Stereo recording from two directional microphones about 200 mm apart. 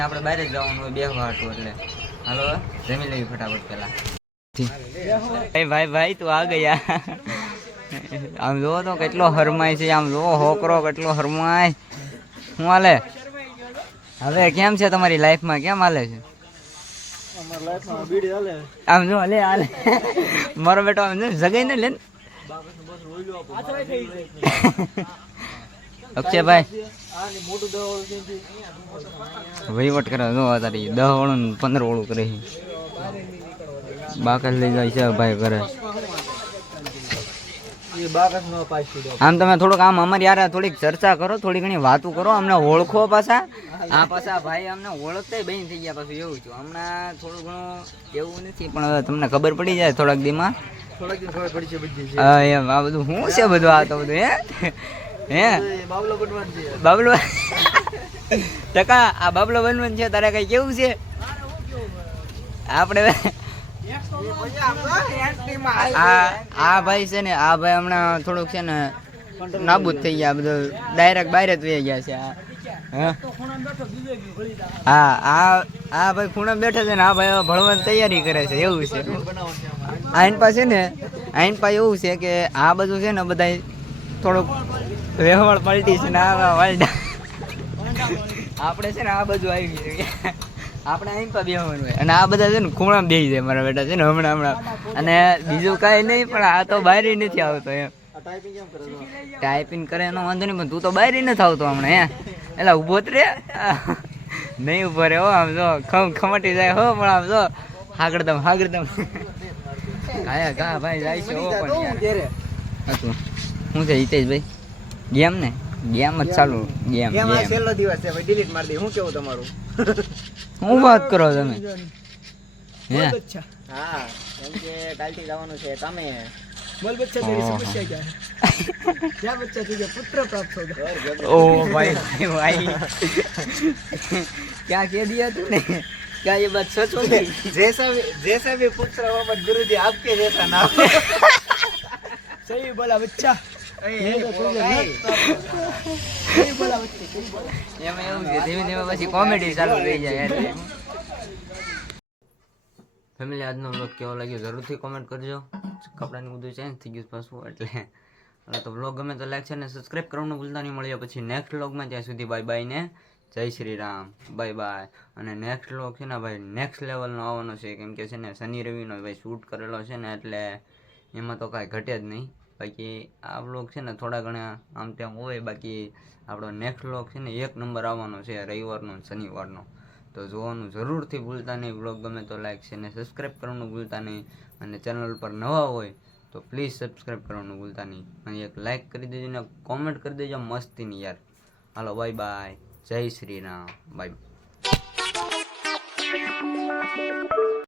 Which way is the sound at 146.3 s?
10° right (ahead or behind).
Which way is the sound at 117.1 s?
20° right (ahead or behind).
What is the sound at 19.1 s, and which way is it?
Speech, 15° left (ahead or behind).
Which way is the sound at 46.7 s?
10° left (ahead or behind).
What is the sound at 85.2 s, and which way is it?
Speech, 20° left (ahead or behind).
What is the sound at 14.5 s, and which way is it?
Speech, 5° right (ahead or behind).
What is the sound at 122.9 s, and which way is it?
Speech, 35° left (ahead or behind).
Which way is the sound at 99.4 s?
5° right (ahead or behind).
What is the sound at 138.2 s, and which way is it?
Speech, 40° right (ahead or behind).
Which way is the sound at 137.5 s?
15° right (ahead or behind).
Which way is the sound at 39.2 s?
Centre (ahead or behind).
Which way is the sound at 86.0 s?
10° left (ahead or behind).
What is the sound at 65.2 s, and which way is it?
Speech, 5° right (ahead or behind).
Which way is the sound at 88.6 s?
Centre (ahead or behind).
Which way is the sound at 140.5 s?
Centre (ahead or behind).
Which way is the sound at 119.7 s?
20° right (ahead or behind).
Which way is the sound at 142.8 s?
50° left (ahead or behind).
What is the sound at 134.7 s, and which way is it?
Speech, 10° right (ahead or behind).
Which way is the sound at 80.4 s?
15° right (ahead or behind).